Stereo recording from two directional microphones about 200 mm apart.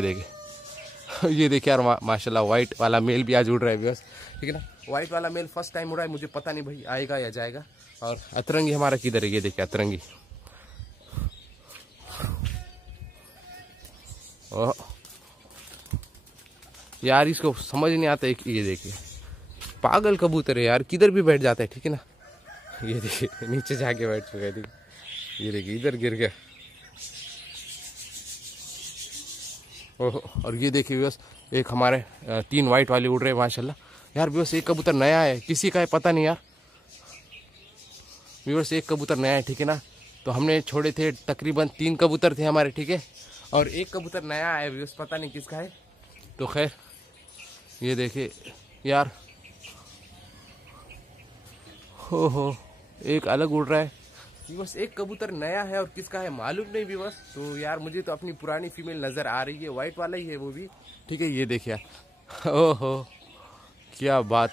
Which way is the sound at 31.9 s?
10° right (ahead or behind).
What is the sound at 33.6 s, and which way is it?
Speech, 5° left (ahead or behind).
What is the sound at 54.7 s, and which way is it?
Speech, 5° left (ahead or behind).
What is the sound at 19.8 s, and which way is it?
Speech, centre (ahead or behind).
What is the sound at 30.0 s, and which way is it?
Speech, 10° left (ahead or behind).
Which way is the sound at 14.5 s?
15° right (ahead or behind).